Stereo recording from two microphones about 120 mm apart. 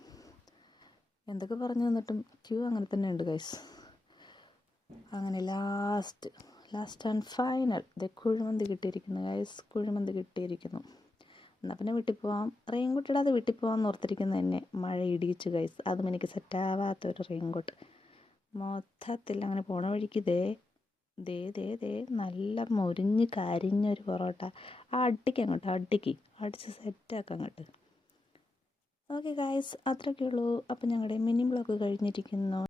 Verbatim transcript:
എന്തൊക്കെ പറഞ്ഞു തന്നിട്ടും ക്യൂ അങ്ങനെ തന്നെ ഉണ്ട് ഗൈസ്. അങ്ങനെ ലാസ്റ്റ് ലാസ്റ്റ് ആൻഡ് ഫൈനൽ ഇത് കുഴിമന്തി കിട്ടിയിരിക്കുന്നു ഗൈസ്. കുഴിമന്തി കിട്ടിയിരിക്കുന്നു. എന്നാൽ പിന്നെ വീട്ടിൽ പോവാം. റെയിൻകോട്ട് ഇടാതെ വീട്ടിൽ പോകാമെന്ന് ഓർത്തിരിക്കുന്നത് തന്നെ മഴ ഇടിയിച്ചു ഗൈസ്. അതും എനിക്ക് സെറ്റാവാത്തൊരു റെയിൻകോട്ട്. മൊത്തത്തിൽ അങ്ങനെ പോണ വഴിക്ക് ദേ ദേ ദേ ദേ നല്ല മുരിഞ്ഞ് കരിഞ്ഞൊരു പൊറോട്ട. ആ അടിക്ക് അങ്ങോട്ട് അടിക്ക് അടിച്ച് സെറ്റാക്കാം അങ്ങോട്ട്. ഓക്കെ ഗൈസ്, അത്രയൊക്കെ ഉള്ളൂ. അപ്പം ഞങ്ങളുടെ മിനി ബ്ലോഗ് കഴിഞ്ഞിരിക്കുന്നു.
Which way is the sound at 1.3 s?
35° left (ahead or behind).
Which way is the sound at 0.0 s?
30° left (ahead or behind).